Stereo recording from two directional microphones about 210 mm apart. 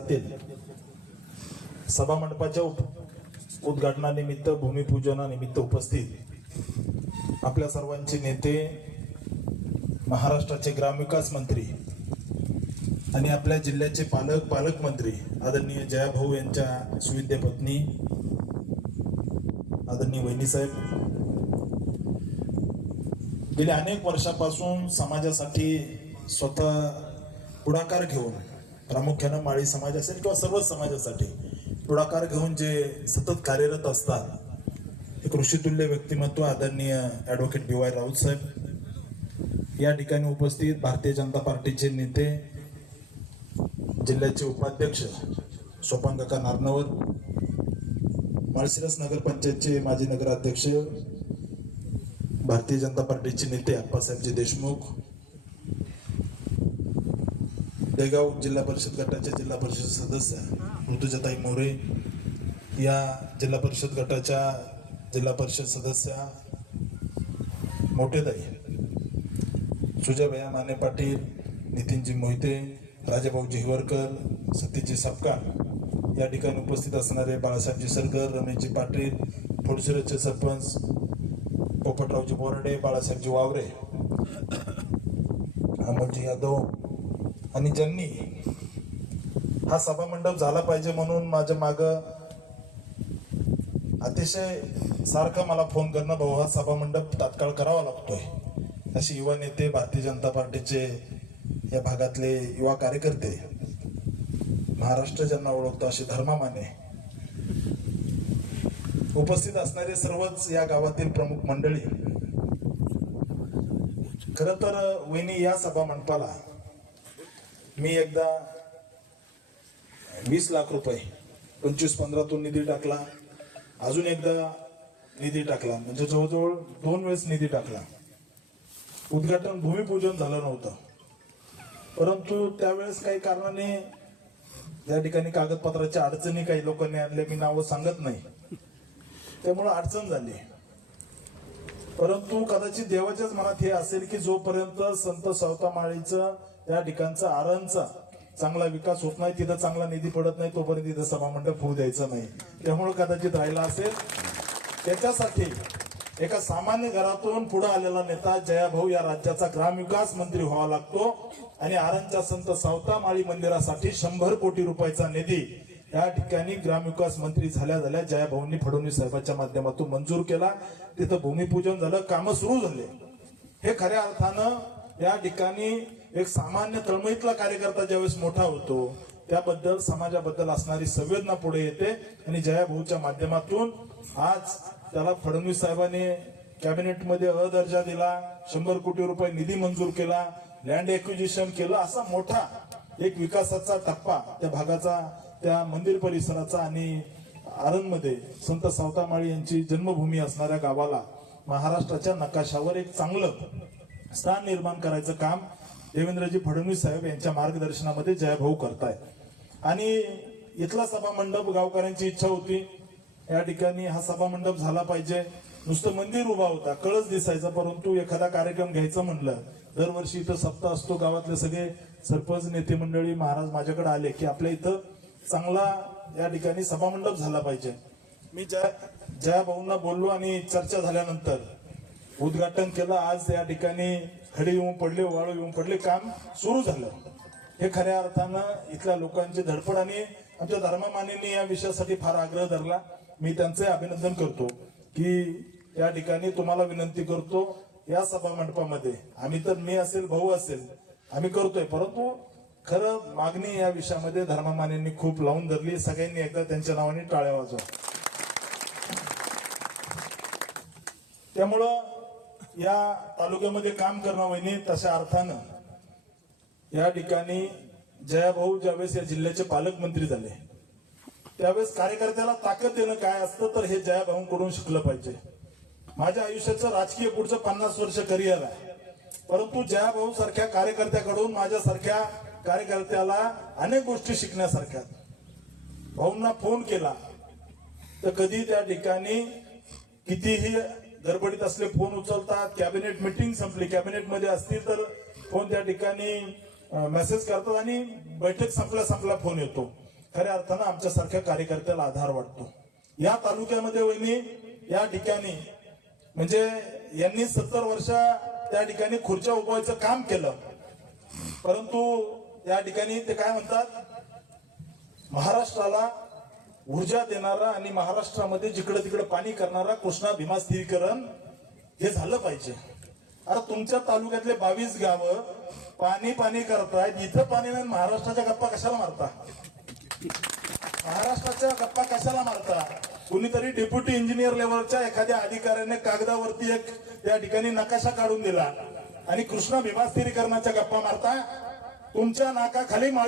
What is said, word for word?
सभा मंडपाच्या उद्घाटनानिमित्त भूमिपूजनानिमित्त उपस्थित आपल्या सर्वांचे नेते, महाराष्ट्राचे ग्रामविकास मंत्री आणि आपल्या जिल्ह्याचे पालक पालकमंत्री आदरणीय जयाभाऊ यांच्या सुविद्य पत्नी आदरणीय वहिनी साहेब, गेल्या अनेक वर्षापासून समाजासाठी स्वतः पुढाकार घेऊन, प्रामुख्याने माळी समाज असेल किंवा सर्वच समाजासाठी पुढाकार घेऊन जे सतत कार्यरत असतात, हे कृषीतुल्य व्यक्तिमत्व आदरणीय ॲडव्होकेट बी वाय राऊत साहेब या ठिकाणी उपस्थित, भारतीय जनता पार्टीचे नेते, जिल्ह्याचे उपाध्यक्ष सोपांकाका नारनवर, माळशिरस नगरपंचायतचे माजी नगराध्यक्ष भारतीय जनता पार्टीचे नेते आप्पासाहेबजी देशमुख, देगाव जिल्हा परिषद गटाच्या जिल्हा परिषद सदस्य ऋतुजाताई मोरे, या जिल्हा परिषद गटाच्या जिल्हा परिषद सदस्या मोठेताई सुजयभैया माने पाटील, नितीनजी मोहिते, राजाभाऊजी हिवरकर, सतीजी सपकाळ या ठिकाणी उपस्थित असणारे बाळासाहेबजी सरगर, रमेशजी पाटील, फुडशिरसचे सरपंच पोपटरावजी बोराडे, बाळासाहेबजी वावरे, अमोलजी यादव आणि ज्यांनी हा सभा मंडप झाला पाहिजे म्हणून माझ्या माग अतिशय सारखं मला फोन करणं, भाऊ हा सभा मंडप तात्काळ करावा लागतोय, असे युवा नेते, भारतीय जनता पार्टीचे या भागातले युवा कार्यकर्ते, महाराष्ट्र ज्यांना ओळखतो असे धर्मामाने उपस्थित असणारे सर्वच या गावातील प्रमुख मंडळी, खर तर वहिनी या सभा मंडपाला मी एकदा वीस लाख रुपये पंचवीस पंधरातून निधी टाकला, अजून एकदा निधी टाकला, म्हणजे जवळजवळ दोन वेळेस निधी टाकला. उद्घाटन भूमिपूजन झालं नव्हतं, परंतु त्यावेळेस काही कारणाने त्या ठिकाणी कागदपत्राच्या अडचणी काही लोकांनी आणल्या, मी नावं सांगत नाही, त्यामुळे अडचण झाली. परंतु कदाचित देवाच्याच मनात हे असेल की जोपर्यंत संत सावतामाळीचं त्या ठिकाणचा आरणचा चांगला विकास होत नाही, तिथं चांगला निधी पडत नाही, तोपर्यंत तिथं सभामंडप होऊ द्यायचं नाही, त्यामुळे कदाचित राहिला असेल. त्याच्यासाठी एका सामान्य घरातून पुढे आलेला नेता जयाभाऊ या राज्याचा ग्रामविकास मंत्री व्हावा लागतो आणि आरणच्या संत सावतामाळी मंदिरासाठी शंभर कोटी रुपयाचा निधी या ठिकाणी ग्रामविकास मंत्री झाल्या झाल्या जयाभाऊंनी फडणवीस साहेबांच्या माध्यमातून मंजूर केला. तिथं भूमिपूजन झालं, कामं सुरू झाले. हे खऱ्या अर्थानं या ठिकाणी एक सामान्य तळमळीतला कार्यकर्ता ज्यावेळेस मोठा होतो त्याबद्दल समाजाबद्दल असणारी संवेदना पुढे येते आणि जयाभाऊच्या माध्यमातून आज त्याला फडणवीस साहेबांनी कॅबिनेटमध्ये अ दर्जा दिला, शंभर कोटी रुपये निधी मंजूर केला, लँड एक्विजिशन केलं, असा मोठा एक विकासाचा टप्पा त्या भागाचा, त्या मंदिर परिसराचा आणि आरणमध्ये संत सावतामाळी यांची जन्मभूमी असणाऱ्या गावाला महाराष्ट्राच्या नकाशावर एक चांगलं स्थान निर्माण करायचं काम देवेंद्रजी फडणवीस साहेब यांच्या मार्गदर्शनामध्ये जयाभाऊ करताय. आणि इथला सभा मंडप गावकऱ्यांची इच्छा होती या ठिकाणी हा सभा मंडप झाला पाहिजे. नुसतं मंदिर उभा होता, कळस दिसायचा, परंतु एखादा कार्यक्रम घ्यायचा म्हणलं, दरवर्षी इथं सप्ताह असतो, गावातले सगळे सरपंच नेते मंडळी महाराज माझ्याकडे आले की आपल्या इथं चांगला या ठिकाणी सभा मंडप झाला पाहिजे. मी जया जयाभाऊंना बोललो आणि चर्चा झाल्यानंतर उद्घाटन केलं. आज या ठिकाणी खडे येऊन पडले, वाळू येऊन पडले, काम सुरू झालं. हे खऱ्या अर्थानं इथल्या लोकांची धडपड आणि आमच्या धर्ममानेंनी या विषयासाठी फार आग्रह धरला. मी त्यांचे अभिनंदन करतो की या ठिकाणी तुम्हाला विनंती करतो या सभा मंडपामध्ये आम्ही तर मी असेल भाऊ असेल आम्ही करतोय, परंतु खरं मागणी या विषयामध्ये धर्ममानेंनी खूप लावून धरली. सगळ्यांनी एकदा त्यांच्या नावाने टाळ्या वाजवा. त्यामुळं या तालुक्यामध्ये काम करणं वहिनी तशा अर्थानं या ठिकाणी जयाभाऊ ज्यावेळेस या जिल्ह्याचे पालकमंत्री झाले त्यावेळेस कार्यकर्त्याला ताकद देणं काय असतं तर हे जयाभाऊंकडून शिकलं पाहिजे. माझ्या आयुष्याचं राजकीय पुढचं पन्नास वर्ष करिअर आहे, परंतु जयाभाऊ सारख्या कार्यकर्त्याकडून माझ्यासारख्या कार्यकर्त्याला अनेक गोष्टी शिकण्यासारख्या. भाऊंना फोन केला तर कधी त्या ठिकाणी कितीही गडबडीत असले फोन उचलतात. कॅबिनेट मिटिंग संपली, कॅबिनेटमध्ये असतील तर फोन त्या ठिकाणी मेसेज करतात आणि बैठक संपल्या संपल्या फोन येतो. खऱ्या अर्थानं आमच्यासारख्या कार्यकर्त्याला आधार वाटतो. या तालुक्यामध्ये वहिनी या ठिकाणी म्हणजे यांनी सत्तर वर्ष त्या ठिकाणी खुर्च्या उभवायचं काम केलं, परंतु या ठिकाणी ते काय म्हणतात, महाराष्ट्राला ऊर्जा देणारा आणि महाराष्ट्रामध्ये जिकडे तिकडे पाणी करणारा कृष्णा भीमा स्थिरीकरण हे झालं पाहिजे. अरे तुमच्या तालुक्यातले बावीस गावं पाणी पाणी करतायत, इथं पाणी नाही, महाराष्ट्राच्या गप्पा कशाला मारता? महाराष्ट्राच्या गप्पा कशाला मारता? कुणीतरी डेप्युटी इंजिनियर लेवलच्या एखाद्या अधिकाऱ्याने कागदावरती एक त्या ठिकाणी नकाशा काढून दिला आणि कृष्णा भीमा स्थिरीकरणाच्या गप्पा मारता. तुमच्या नाकाखाली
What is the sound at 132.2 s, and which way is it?
A man's voice, 55° right (ahead or behind).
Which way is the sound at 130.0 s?
50° right (ahead or behind).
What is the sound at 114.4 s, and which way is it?
A man's voice, 55° right (ahead or behind).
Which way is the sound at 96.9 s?
20° right (ahead or behind).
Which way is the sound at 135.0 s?
50° right (ahead or behind).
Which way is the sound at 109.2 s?
50° right (ahead or behind).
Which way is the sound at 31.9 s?
20° left (ahead or behind).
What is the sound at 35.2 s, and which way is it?
Speech, 45° left (ahead or behind).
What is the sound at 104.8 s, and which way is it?
A man's voice, 50° right (ahead or behind).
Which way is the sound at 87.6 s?
Centre (ahead or behind).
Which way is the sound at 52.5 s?
Centre (ahead or behind).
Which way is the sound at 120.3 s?
50° right (ahead or behind).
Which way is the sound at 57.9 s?
55° right (ahead or behind).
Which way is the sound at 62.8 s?
45° right (ahead or behind).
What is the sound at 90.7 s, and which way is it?
A man's voice, 15° left (ahead or behind).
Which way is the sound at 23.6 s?
25° left (ahead or behind).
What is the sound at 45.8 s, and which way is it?
A man's voice, 15° right (ahead or behind).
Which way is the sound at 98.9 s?
35° right (ahead or behind).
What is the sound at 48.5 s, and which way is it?
A man's voice, 45° right (ahead or behind).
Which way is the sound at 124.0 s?
50° right (ahead or behind).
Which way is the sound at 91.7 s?
20° right (ahead or behind).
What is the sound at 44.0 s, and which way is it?
A man's voice, 15° left (ahead or behind).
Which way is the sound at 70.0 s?
50° right (ahead or behind).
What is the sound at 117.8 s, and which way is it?
A man's voice, 50° right (ahead or behind).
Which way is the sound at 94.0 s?
15° left (ahead or behind).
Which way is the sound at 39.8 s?
55° left (ahead or behind).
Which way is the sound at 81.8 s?
30° right (ahead or behind).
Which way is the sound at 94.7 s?
Centre (ahead or behind).